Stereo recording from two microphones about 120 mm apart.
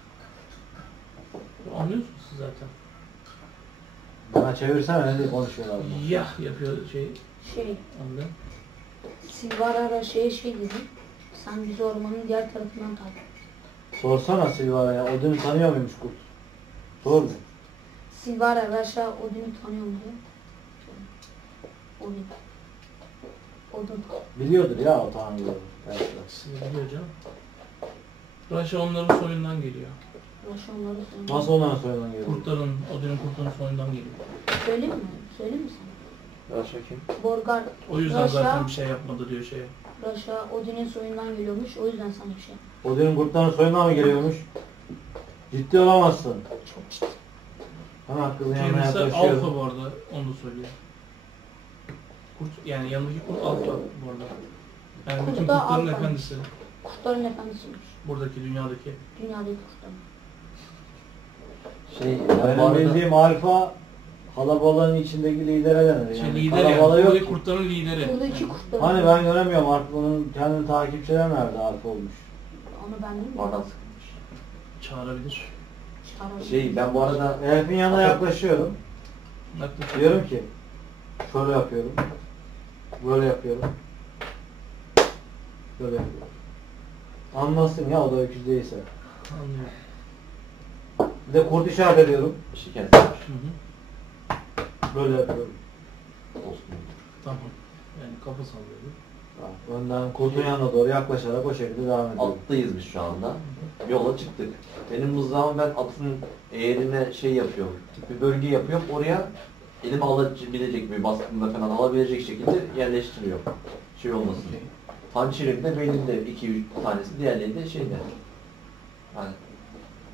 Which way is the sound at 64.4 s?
5° left (ahead or behind).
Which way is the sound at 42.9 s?
Centre (ahead or behind).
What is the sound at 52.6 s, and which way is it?
A man's voice, centre (ahead or behind).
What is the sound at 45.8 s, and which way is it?
A man's voice, 5° left (ahead or behind).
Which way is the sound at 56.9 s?
10° right (ahead or behind).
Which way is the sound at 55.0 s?
5° right (ahead or behind).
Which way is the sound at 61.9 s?
5° right (ahead or behind).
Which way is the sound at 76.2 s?
5° right (ahead or behind).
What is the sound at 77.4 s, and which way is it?
Rub, 15° left (ahead or behind).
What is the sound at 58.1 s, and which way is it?
A man's voice, centre (ahead or behind).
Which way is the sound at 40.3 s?
10° right (ahead or behind).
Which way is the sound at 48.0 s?
5° left (ahead or behind).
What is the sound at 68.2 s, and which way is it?
Speech, 10° right (ahead or behind).